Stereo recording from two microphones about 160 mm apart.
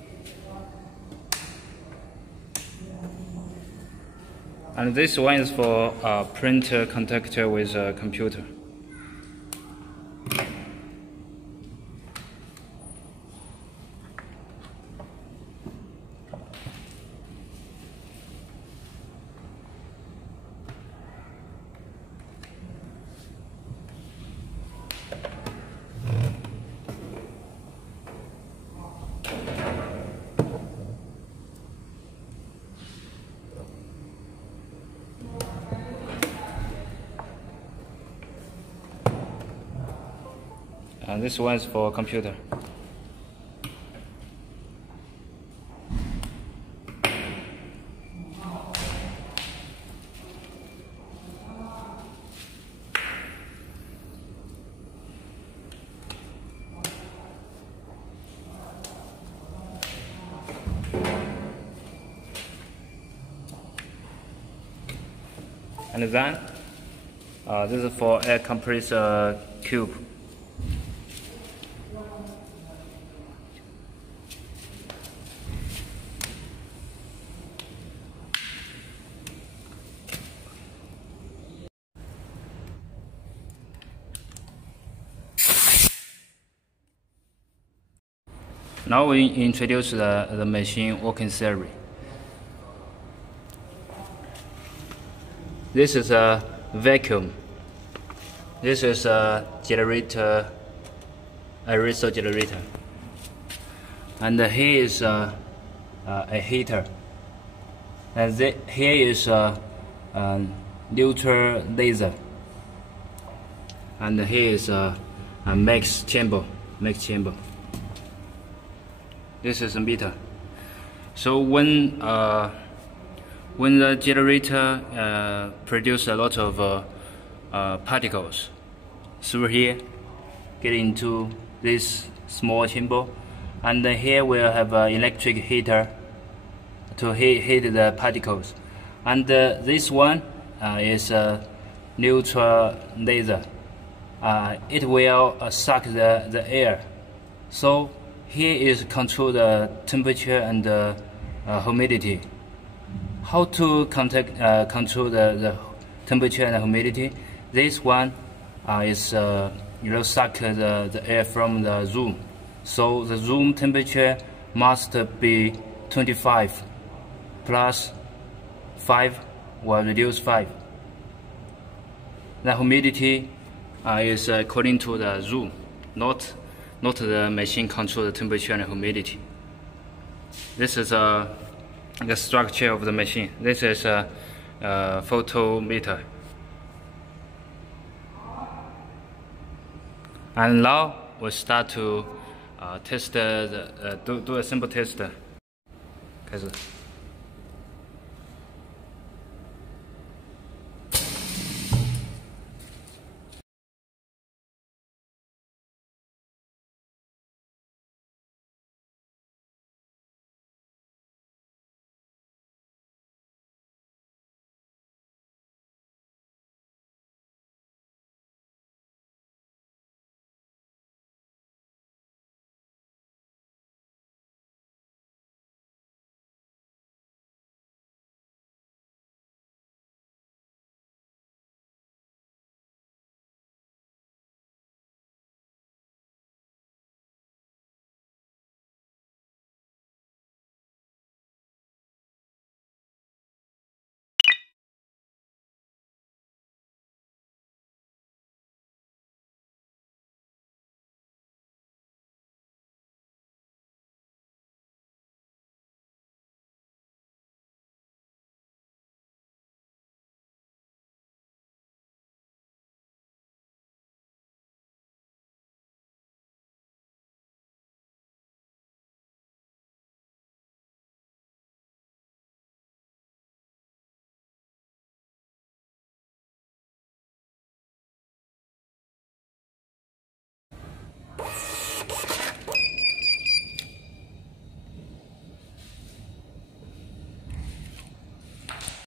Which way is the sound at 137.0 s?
15° left (ahead or behind).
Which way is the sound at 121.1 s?
5° left (ahead or behind).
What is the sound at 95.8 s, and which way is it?
A man's voice, centre (ahead or behind).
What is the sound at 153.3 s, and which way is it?
A man's voice, 20° left (ahead or behind).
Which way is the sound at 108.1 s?
Centre (ahead or behind).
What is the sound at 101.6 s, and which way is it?
A man's voice, centre (ahead or behind).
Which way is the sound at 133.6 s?
15° left (ahead or behind).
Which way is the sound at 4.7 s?
5° right (ahead or behind).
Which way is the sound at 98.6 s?
Centre (ahead or behind).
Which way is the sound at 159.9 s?
20° left (ahead or behind).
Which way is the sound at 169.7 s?
20° left (ahead or behind).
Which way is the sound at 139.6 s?
20° left (ahead or behind).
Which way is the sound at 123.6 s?
5° left (ahead or behind).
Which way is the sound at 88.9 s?
Centre (ahead or behind).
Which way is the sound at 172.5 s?
20° left (ahead or behind).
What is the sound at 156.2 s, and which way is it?
A man's voice, 20° left (ahead or behind).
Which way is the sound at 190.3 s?
10° right (ahead or behind).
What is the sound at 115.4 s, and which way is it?
Speech, 15° left (ahead or behind).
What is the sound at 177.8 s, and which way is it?
A man's voice, centre (ahead or behind).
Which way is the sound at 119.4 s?
10° left (ahead or behind).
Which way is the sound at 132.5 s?
10° left (ahead or behind).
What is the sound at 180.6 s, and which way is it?
A man's voice, 5° left (ahead or behind).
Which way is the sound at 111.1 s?
15° left (ahead or behind).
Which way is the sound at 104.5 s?
10° left (ahead or behind).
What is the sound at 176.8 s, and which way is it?
Speech, centre (ahead or behind).